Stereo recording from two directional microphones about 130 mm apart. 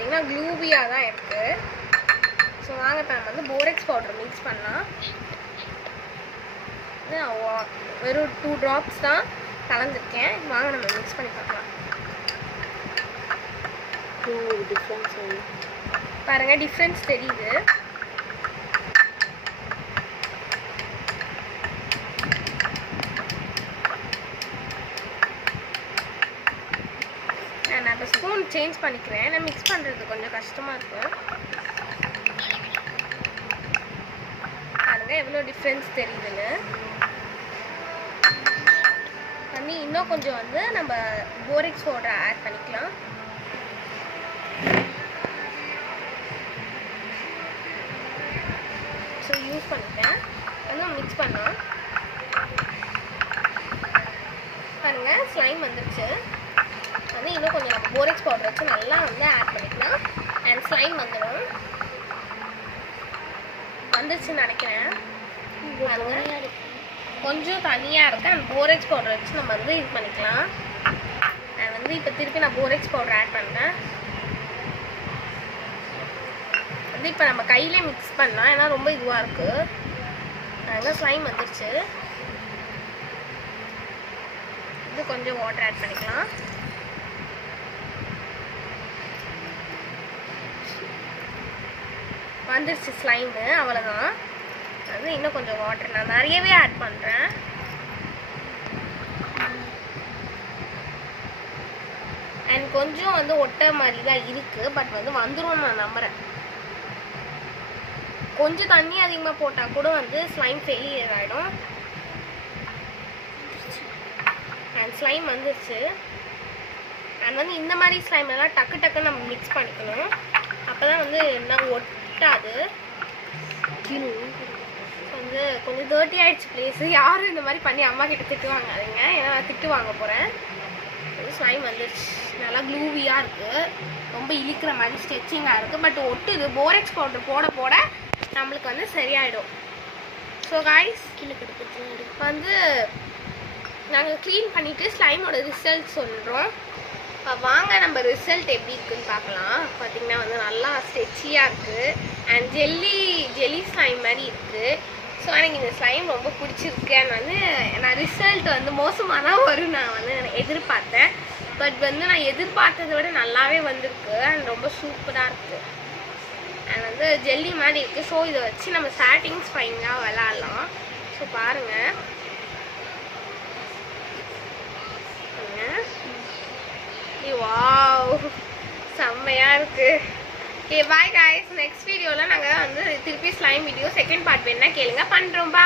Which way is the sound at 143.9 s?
35° left (ahead or behind).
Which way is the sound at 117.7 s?
25° left (ahead or behind).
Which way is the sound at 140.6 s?
5° left (ahead or behind).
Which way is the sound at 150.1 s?
10° left (ahead or behind).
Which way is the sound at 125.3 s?
20° left (ahead or behind).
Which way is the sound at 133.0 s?
25° left (ahead or behind).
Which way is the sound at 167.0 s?
5° left (ahead or behind).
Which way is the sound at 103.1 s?
40° left (ahead or behind).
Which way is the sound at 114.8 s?
40° left (ahead or behind).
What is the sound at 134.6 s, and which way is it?
A woman's voice, 25° left (ahead or behind).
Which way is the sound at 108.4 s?
25° left (ahead or behind).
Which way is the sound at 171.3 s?
5° left (ahead or behind).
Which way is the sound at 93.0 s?
10° left (ahead or behind).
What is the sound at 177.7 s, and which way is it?
Speech, 5° left (ahead or behind).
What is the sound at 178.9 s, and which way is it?
A woman's voice, 5° left (ahead or behind).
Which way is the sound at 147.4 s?
10° left (ahead or behind).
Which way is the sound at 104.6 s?
25° left (ahead or behind).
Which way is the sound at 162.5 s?
Centre (ahead or behind).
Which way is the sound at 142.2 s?
35° left (ahead or behind).